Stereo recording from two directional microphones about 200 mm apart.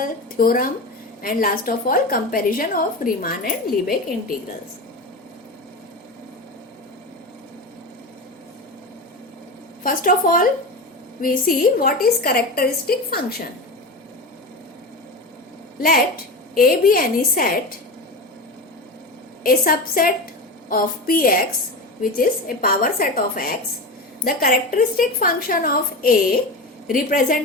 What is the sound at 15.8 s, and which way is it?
A woman's voice, 45° left (ahead or behind).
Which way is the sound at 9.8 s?
45° left (ahead or behind).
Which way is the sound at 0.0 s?
45° left (ahead or behind).